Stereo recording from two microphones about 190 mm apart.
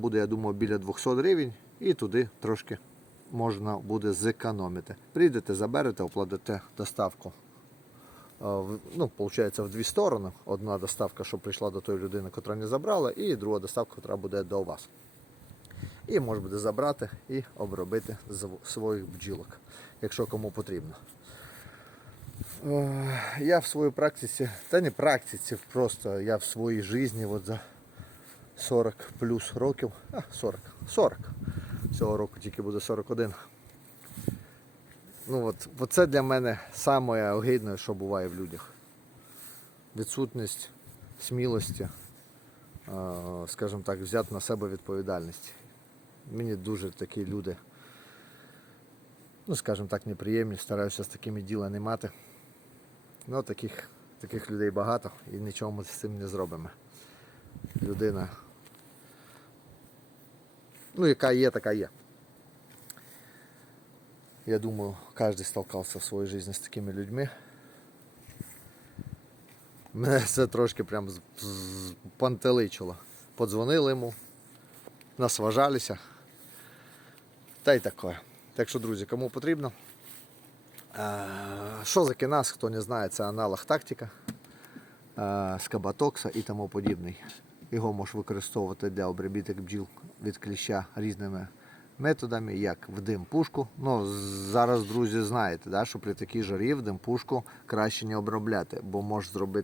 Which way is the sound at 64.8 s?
10° right (ahead or behind).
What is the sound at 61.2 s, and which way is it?
Speech, 20° right (ahead or behind).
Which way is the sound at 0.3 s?
10° right (ahead or behind).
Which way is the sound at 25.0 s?
20° right (ahead or behind).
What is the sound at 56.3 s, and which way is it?
Speech, 5° right (ahead or behind).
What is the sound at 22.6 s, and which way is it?
Speech, 10° right (ahead or behind).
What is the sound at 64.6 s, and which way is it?
Speech, 25° right (ahead or behind).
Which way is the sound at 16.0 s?
25° right (ahead or behind).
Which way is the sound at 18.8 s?
15° right (ahead or behind).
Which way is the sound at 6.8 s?
20° right (ahead or behind).